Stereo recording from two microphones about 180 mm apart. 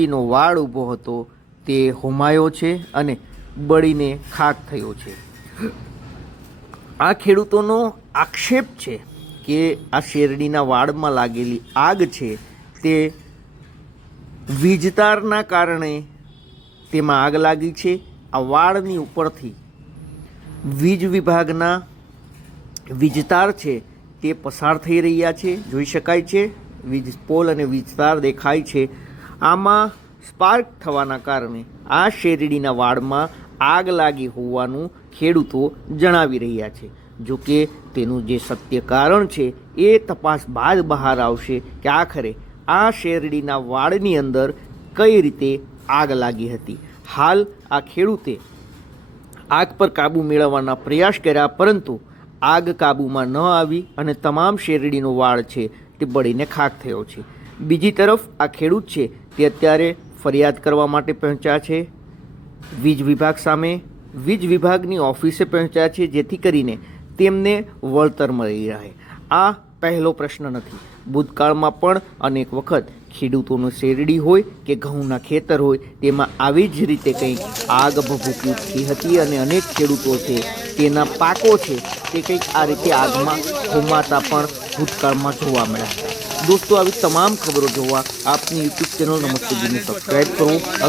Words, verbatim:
નો વાળ ઊભો હતો તે હોમાયો છે અને બળીને ખાક થયો છે. આ ખેડૂતોનો આક્ષેપ છે કે આ શેરડીના વાળમાં લાગેલી આગ છે તે વીજતારના કારણે તેમાં આગ લાગી છે. આ વાળની ઉપરથી વીજ વિભાગના વીજતાર છે તે પસાર થઈ રહ્યા છે, જોઈ શકાય છે. વીજ પોલ અને વીજતાર દેખાય છે. આમાં સ્પાર્ક થવાના કારણે આ શેરડીના વાળમાં આગ લાગી હોવાનું ખેડૂતો જણાવી રહ્યા છે. જો કે તેનું જે સત્ય કારણ છે એ તપાસ બાદ બહાર આવશે કે આખરે આ શેરડીના વાળની અંદર કઈ રીતે આગ લાગી હતી. હાલ આ ખેડૂતે આગ પર કાબૂ મેળવવાના પ્રયાસ કર્યા, પરંતુ આગ કાબૂમાં ન આવી અને તમામ શેરડીનો વાળ છે તે બળીને ખાક થયો છે. બીજી તરફ આ ખેડૂત છે તે અત્યારે ફરિયાદ કરવા માટે પહોંચ્યા છે વીજ વિભાગ સામે. વીજ વિભાગની ઓફિસે પહોંચ્યા છે જેથી કરીને તેમને વળતર મળી રહે. આ પહેલો પ્રશ્ન નથી. ભૂતકાળમાં પણ અનેક વખત ખેડૂતોનું શેરડી હોય કે ઘઉંના ખેતર હોય તેમાં આવી જ રીતે કંઈક આગ ભભૂકી ઉઠી હતી અને અનેક ખેડૂતો છે તેના પાકો છે તે કંઈક આ રીતે આગમાં હોમાતા પણ ભૂતકાળમાં જોવા મળ્યા હતા. દોસ્તો, આવી તમામ ખબરો જોવા આપની યુટ્યુબ ચેનલ નમસ્તે જીને સબસ્ક્રાઈબ કરો.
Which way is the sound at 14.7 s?
5° right (ahead or behind).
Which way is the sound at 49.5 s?
Centre (ahead or behind).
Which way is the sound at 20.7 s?
Centre (ahead or behind).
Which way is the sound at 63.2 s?
5° right (ahead or behind).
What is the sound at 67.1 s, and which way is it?
Speech, centre (ahead or behind).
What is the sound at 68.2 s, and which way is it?
Speech, centre (ahead or behind).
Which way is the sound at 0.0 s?
5° right (ahead or behind).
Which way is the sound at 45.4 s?
Centre (ahead or behind).